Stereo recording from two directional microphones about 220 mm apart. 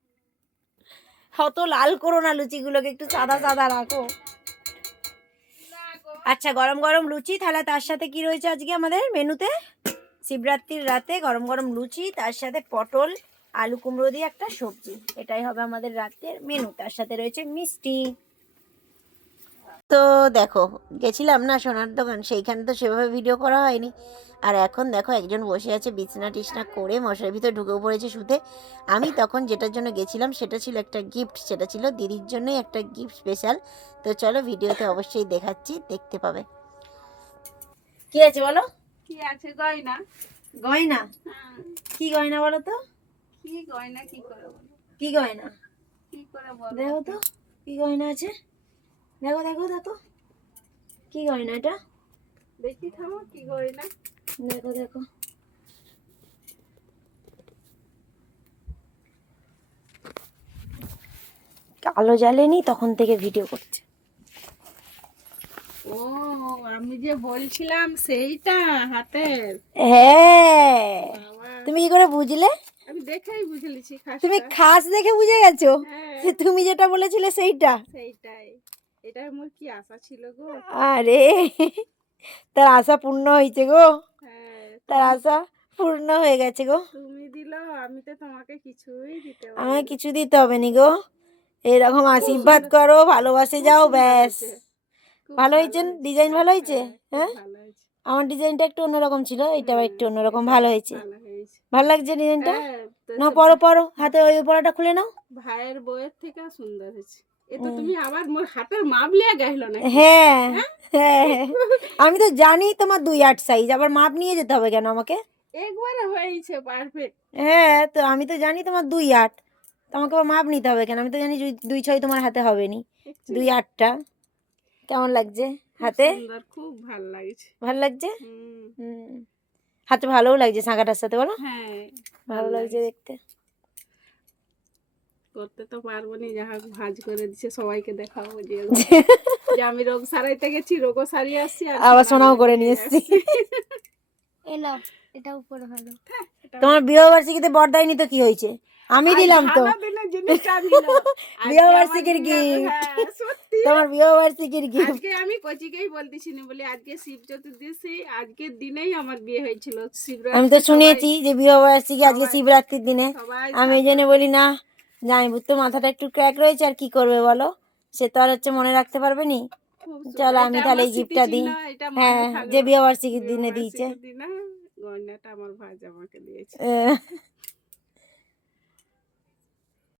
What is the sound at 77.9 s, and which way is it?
A woman's voice, 10° left (ahead or behind).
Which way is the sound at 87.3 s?
10° left (ahead or behind).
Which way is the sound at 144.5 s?
25° right (ahead or behind).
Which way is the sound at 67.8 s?
45° left (ahead or behind).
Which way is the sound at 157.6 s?
20° left (ahead or behind).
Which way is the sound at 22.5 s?
20° right (ahead or behind).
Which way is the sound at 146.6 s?
5° left (ahead or behind).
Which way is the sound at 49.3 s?
10° left (ahead or behind).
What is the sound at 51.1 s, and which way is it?
A woman's voice, 10° left (ahead or behind).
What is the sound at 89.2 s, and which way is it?
A woman's voice, 25° left (ahead or behind).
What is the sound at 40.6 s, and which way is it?
Speech, 15° left (ahead or behind).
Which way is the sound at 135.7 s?
15° left (ahead or behind).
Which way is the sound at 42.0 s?
10° left (ahead or behind).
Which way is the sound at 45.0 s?
10° left (ahead or behind).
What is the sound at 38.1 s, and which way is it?
A woman's voice, 20° left (ahead or behind).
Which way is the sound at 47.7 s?
10° left (ahead or behind).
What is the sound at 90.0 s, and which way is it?
Speech, 25° left (ahead or behind).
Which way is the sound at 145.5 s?
10° right (ahead or behind).